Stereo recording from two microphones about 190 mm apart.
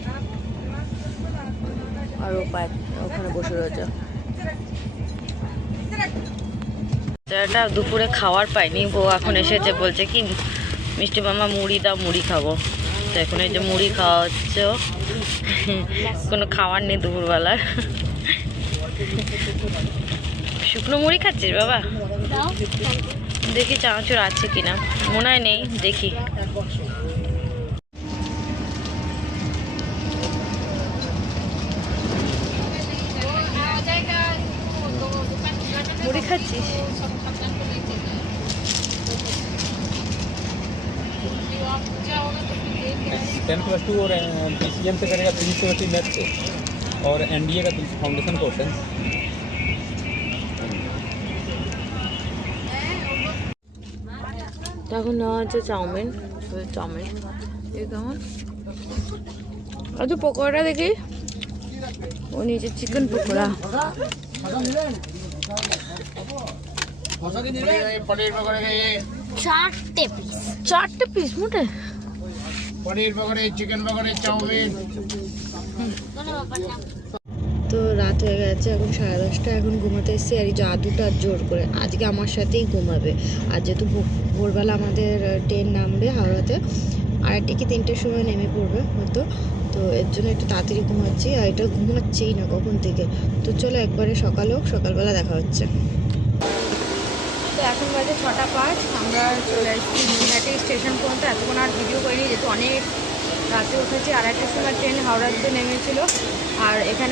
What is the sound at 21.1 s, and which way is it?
Speech, 5° right (ahead or behind).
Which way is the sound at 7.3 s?
15° right (ahead or behind).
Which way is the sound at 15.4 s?
10° right (ahead or behind).